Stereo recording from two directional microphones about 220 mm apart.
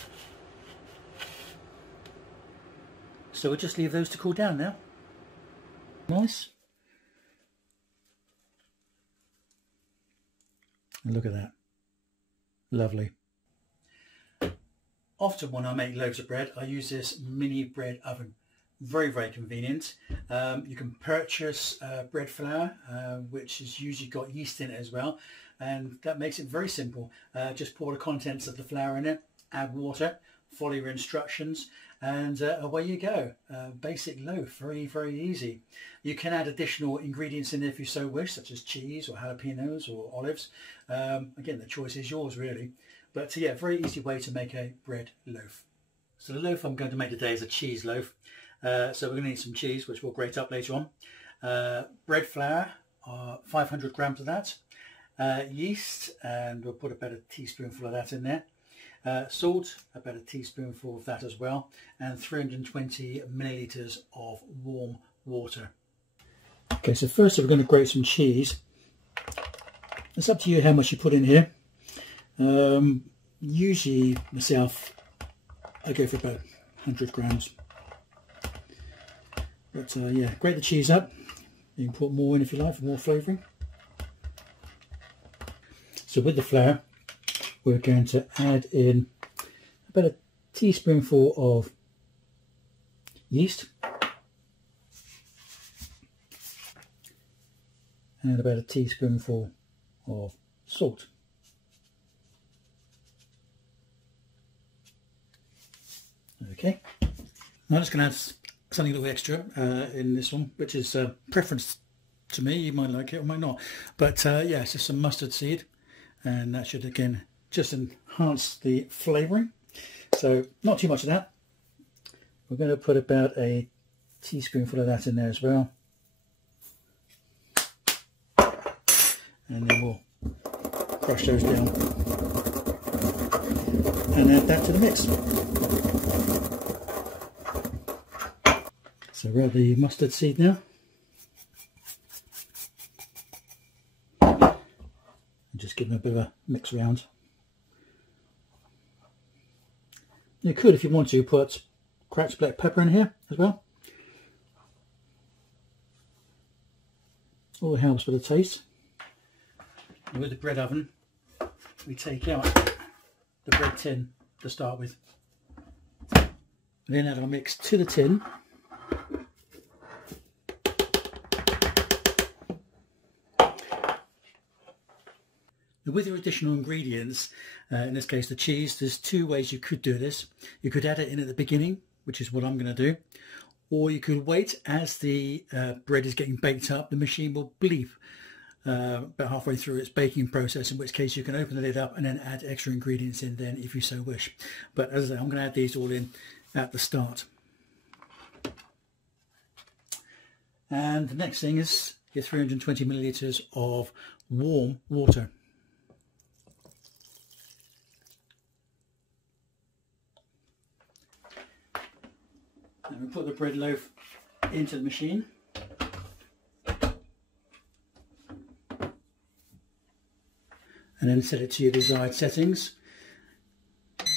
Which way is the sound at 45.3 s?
Centre (ahead or behind).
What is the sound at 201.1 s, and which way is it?
Speech, 25° left (ahead or behind).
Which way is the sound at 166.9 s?
50° left (ahead or behind).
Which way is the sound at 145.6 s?
30° left (ahead or behind).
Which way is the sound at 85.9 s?
35° left (ahead or behind).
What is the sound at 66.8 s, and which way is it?
Speech, 25° left (ahead or behind).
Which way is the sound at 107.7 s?
50° left (ahead or behind).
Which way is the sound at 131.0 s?
40° left (ahead or behind).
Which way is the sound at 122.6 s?
20° left (ahead or behind).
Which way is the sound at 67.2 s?
25° left (ahead or behind).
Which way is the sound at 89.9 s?
20° left (ahead or behind).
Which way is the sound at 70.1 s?
35° left (ahead or behind).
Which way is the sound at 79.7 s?
35° left (ahead or behind).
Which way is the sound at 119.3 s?
35° left (ahead or behind).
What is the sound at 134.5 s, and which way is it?
Speech, 40° left (ahead or behind).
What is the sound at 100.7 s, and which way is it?
Speech, 15° left (ahead or behind).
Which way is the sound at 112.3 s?
50° left (ahead or behind).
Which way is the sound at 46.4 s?
5° left (ahead or behind).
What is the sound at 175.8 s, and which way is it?
Speech, 50° left (ahead or behind).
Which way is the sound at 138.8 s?
35° left (ahead or behind).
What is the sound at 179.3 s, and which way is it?
Speech, 50° left (ahead or behind).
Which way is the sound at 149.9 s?
25° left (ahead or behind).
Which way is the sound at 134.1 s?
40° left (ahead or behind).